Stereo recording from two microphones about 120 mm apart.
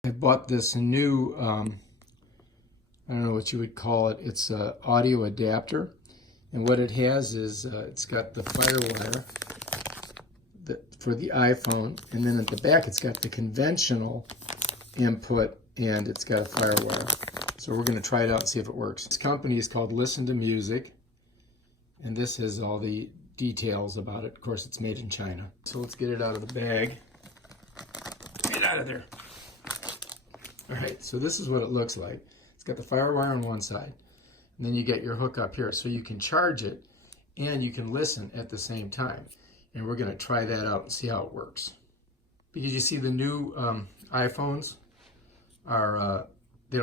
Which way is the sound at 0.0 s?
30° left (ahead or behind).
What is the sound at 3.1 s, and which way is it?
Speech, 30° left (ahead or behind).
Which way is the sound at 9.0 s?
15° left (ahead or behind).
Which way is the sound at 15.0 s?
30° left (ahead or behind).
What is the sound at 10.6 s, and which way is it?
Speech, 30° left (ahead or behind).